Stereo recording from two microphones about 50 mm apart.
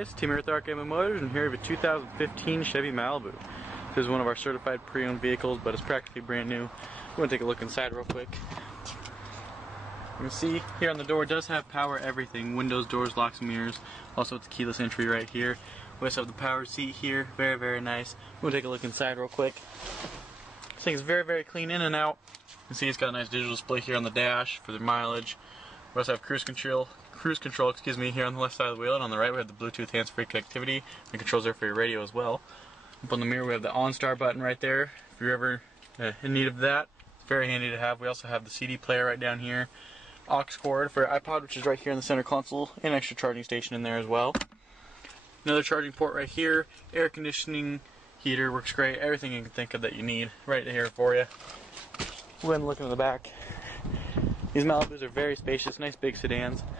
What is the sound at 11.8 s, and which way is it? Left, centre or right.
Speech, left.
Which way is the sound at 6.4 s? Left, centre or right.
Left.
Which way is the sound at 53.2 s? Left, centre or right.
Left.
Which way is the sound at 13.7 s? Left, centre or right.
Left.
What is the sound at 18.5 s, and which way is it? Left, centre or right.
Speech, right.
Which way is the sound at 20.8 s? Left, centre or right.
Left.